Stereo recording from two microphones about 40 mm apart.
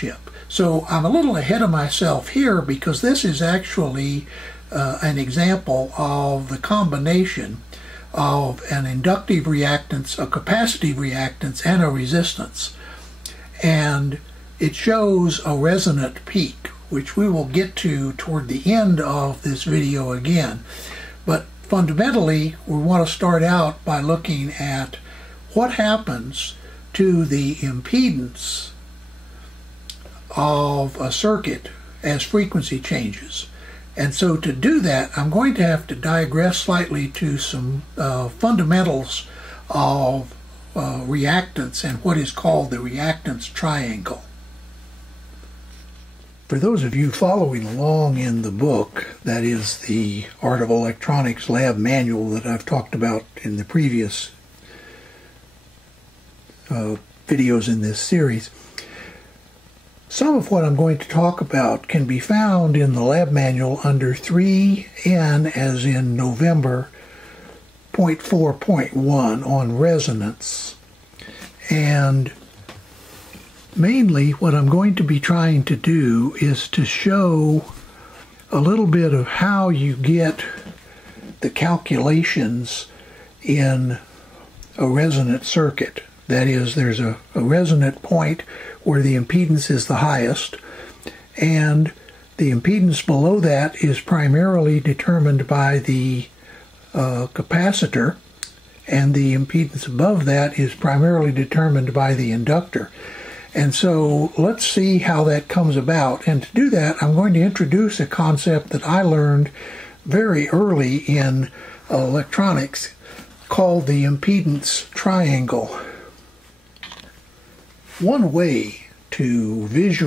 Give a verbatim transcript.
So I'm a little ahead of myself here because this is actually uh, an example of the combination of an inductive reactance, a capacitive reactance, and a resistance. And it shows a resonant peak, which we will get to toward the end of this video again. But fundamentally, we want to start out by looking at what happens to the impedance of a circuit as frequency changes. And so to do that, I'm going to have to digress slightly to some uh, fundamentals of uh, reactance and what is called the reactance triangle. For those of you following along in the book, that is the Art of Electronics Lab Manual that I've talked about in the previous uh, videos in this series, some of what I'm going to talk about can be found in the lab manual under three N, as in November, point four point one on resonance. And mainly what I'm going to be trying to do is to show a little bit of how you get the calculations in a resonant circuit. That is, there's a, a resonant point where the impedance is the highest, and the impedance below that is primarily determined by the uh, capacitor, and the impedance above that is primarily determined by the inductor. And so let's see how that comes about. And to do that, I'm going to introduce a concept that I learned very early in uh, electronics called the impedance triangle. One way to visualize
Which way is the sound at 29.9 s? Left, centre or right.
Centre.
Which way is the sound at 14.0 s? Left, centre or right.
Right.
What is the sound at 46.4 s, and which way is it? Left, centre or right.
Speech, left.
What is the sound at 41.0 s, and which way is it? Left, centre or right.
Speech, centre.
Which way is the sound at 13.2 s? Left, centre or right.
Centre.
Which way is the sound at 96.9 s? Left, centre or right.
Centre.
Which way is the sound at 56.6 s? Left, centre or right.
Centre.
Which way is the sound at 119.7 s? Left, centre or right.
Left.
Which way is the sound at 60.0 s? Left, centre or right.
Centre.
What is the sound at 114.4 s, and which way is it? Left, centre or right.
Speech, centre.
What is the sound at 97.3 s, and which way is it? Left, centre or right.
Speech, left.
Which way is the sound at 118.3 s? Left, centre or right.
Left.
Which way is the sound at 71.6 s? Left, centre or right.
Left.